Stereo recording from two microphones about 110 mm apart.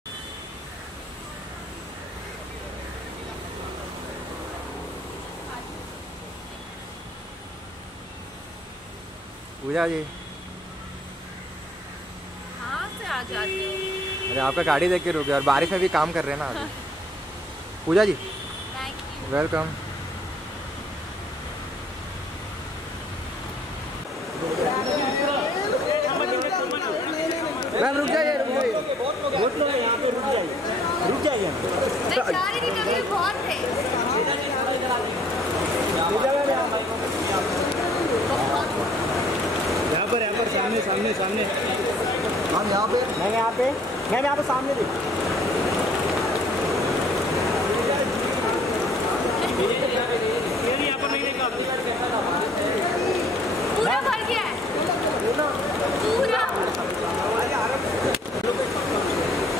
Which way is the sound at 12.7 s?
Centre (ahead or behind).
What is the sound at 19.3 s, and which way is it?
Speech, 20° right (ahead or behind).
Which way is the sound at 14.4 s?
Centre (ahead or behind).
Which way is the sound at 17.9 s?
15° right (ahead or behind).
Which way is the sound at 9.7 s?
10° right (ahead or behind).